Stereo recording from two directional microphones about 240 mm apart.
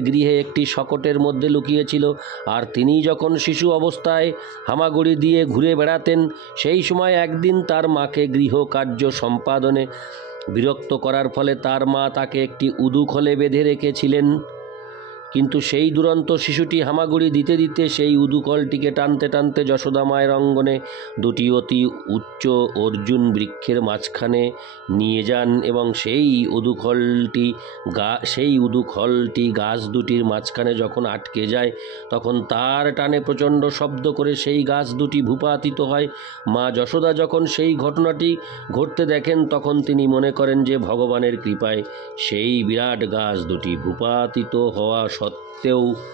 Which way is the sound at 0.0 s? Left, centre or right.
Right.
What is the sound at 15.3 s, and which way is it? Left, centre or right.
Speech, right.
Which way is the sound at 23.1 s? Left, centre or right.
Right.